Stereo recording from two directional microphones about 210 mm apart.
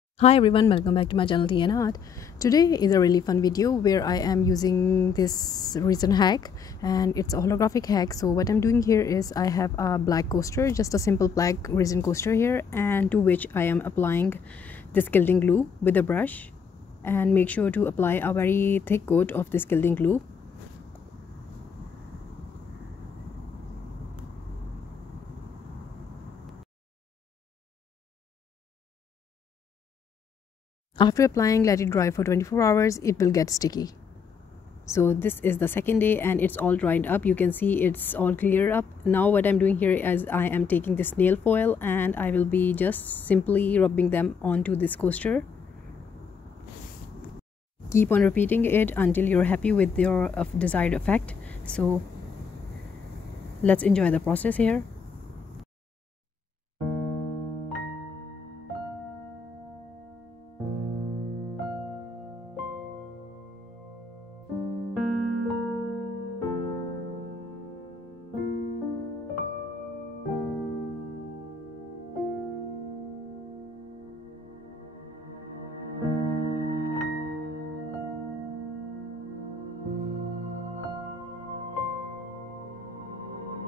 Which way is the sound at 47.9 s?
10° left (ahead or behind).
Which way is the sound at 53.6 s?
5° left (ahead or behind).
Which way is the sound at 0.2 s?
25° left (ahead or behind).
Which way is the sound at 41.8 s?
10° left (ahead or behind).